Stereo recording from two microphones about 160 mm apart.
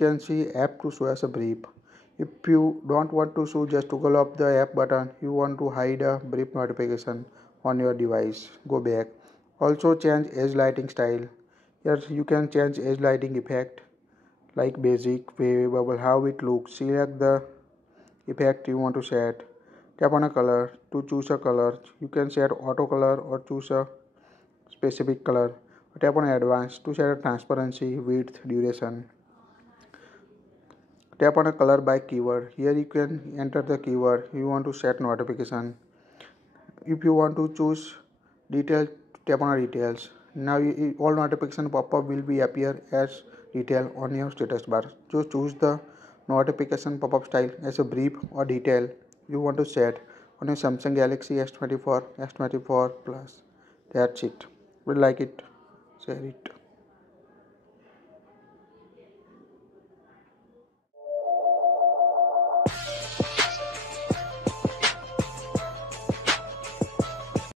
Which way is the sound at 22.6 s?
10° right (ahead or behind).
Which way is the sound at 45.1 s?
20° right (ahead or behind).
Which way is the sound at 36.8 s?
15° right (ahead or behind).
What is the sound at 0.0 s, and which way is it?
Speech, 20° right (ahead or behind).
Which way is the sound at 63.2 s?
Centre (ahead or behind).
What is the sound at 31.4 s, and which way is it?
Speech, 15° right (ahead or behind).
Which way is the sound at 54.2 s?
5° right (ahead or behind).